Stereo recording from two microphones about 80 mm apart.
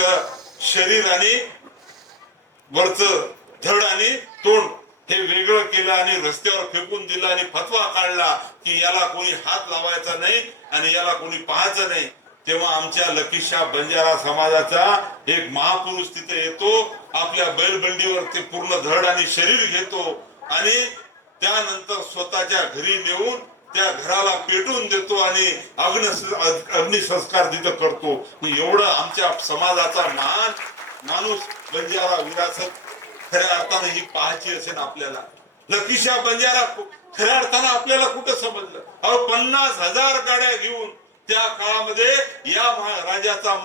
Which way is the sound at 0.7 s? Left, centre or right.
Left.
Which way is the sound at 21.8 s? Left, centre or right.
Left.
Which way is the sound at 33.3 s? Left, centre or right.
Left.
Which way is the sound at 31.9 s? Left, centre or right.
Left.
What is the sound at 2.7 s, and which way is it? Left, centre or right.
A man's voice, left.